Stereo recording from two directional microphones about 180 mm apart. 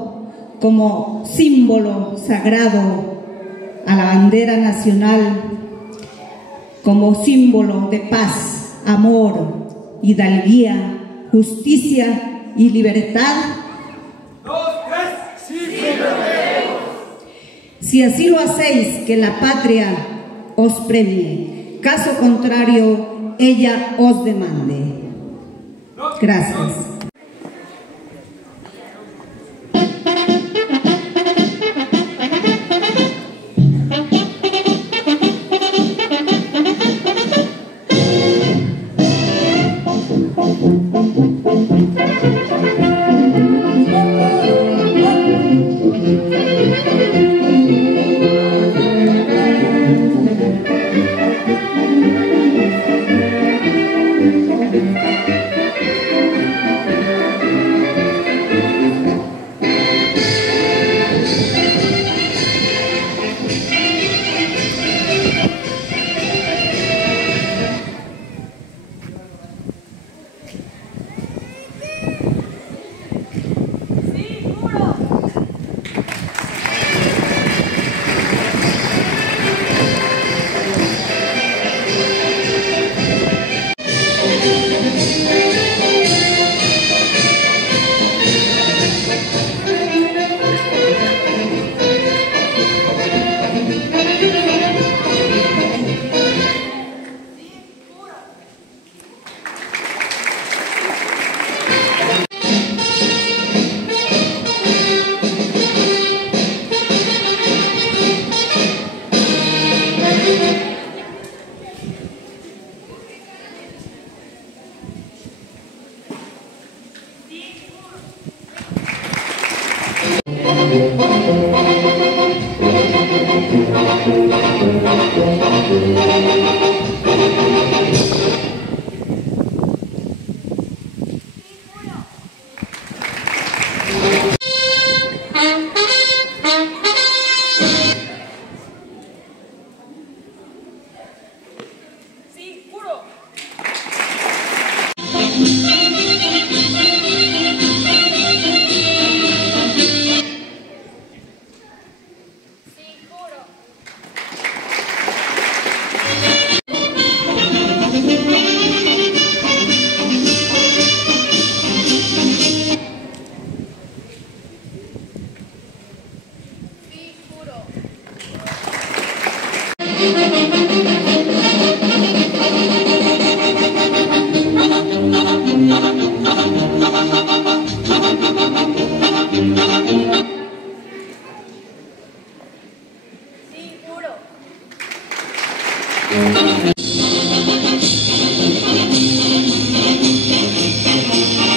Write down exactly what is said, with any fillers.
como símbolo sagrado a la bandera nacional, como símbolo de paz, amor, hidalguía, justicia y libertad. Dos, tres, sí, sí, si así lo hacéis, que la patria os premie, caso contrario, ella os demande. Gracias.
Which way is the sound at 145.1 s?
35° right (ahead or behind).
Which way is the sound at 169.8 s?
10° right (ahead or behind).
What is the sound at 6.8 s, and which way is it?
A woman's voice, 50° left (ahead or behind).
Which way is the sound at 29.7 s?
45° right (ahead or behind).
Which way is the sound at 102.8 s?
55° right (ahead or behind).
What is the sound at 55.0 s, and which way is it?
Music, 65° right (ahead or behind).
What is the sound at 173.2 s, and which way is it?
Music, 15° right (ahead or behind).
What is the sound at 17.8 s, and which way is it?
A woman's voice, 50° left (ahead or behind).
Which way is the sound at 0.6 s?
50° left (ahead or behind).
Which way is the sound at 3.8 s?
50° left (ahead or behind).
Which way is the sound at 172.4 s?
30° right (ahead or behind).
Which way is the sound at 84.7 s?
60° right (ahead or behind).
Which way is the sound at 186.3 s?
30° right (ahead or behind).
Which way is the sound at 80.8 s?
50° right (ahead or behind).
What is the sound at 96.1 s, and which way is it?
Music, 55° right (ahead or behind).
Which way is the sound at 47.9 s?
55° right (ahead or behind).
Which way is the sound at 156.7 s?
30° right (ahead or behind).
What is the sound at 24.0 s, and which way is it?
Speech, 50° left (ahead or behind).